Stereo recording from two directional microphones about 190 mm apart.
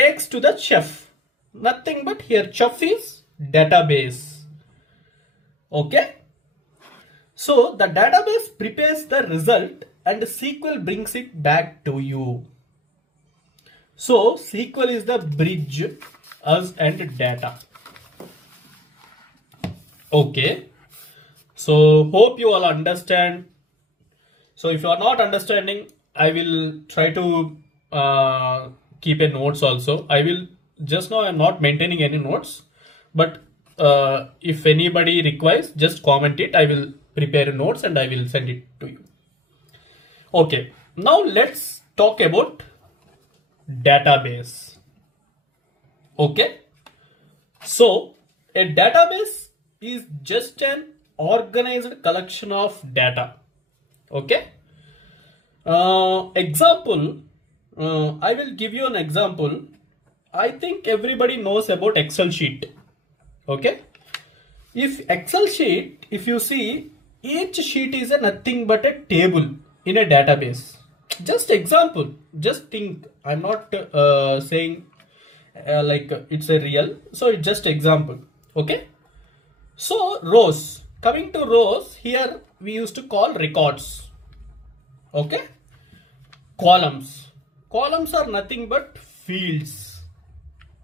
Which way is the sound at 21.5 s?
35° left (ahead or behind).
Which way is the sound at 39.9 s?
35° left (ahead or behind).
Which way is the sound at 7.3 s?
35° left (ahead or behind).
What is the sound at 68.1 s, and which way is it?
Speech, 35° left (ahead or behind).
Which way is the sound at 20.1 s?
40° left (ahead or behind).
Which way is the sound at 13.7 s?
35° left (ahead or behind).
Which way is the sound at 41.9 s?
35° left (ahead or behind).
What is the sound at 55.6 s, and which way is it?
Speech, 35° left (ahead or behind).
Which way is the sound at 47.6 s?
40° left (ahead or behind).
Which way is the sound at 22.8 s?
40° left (ahead or behind).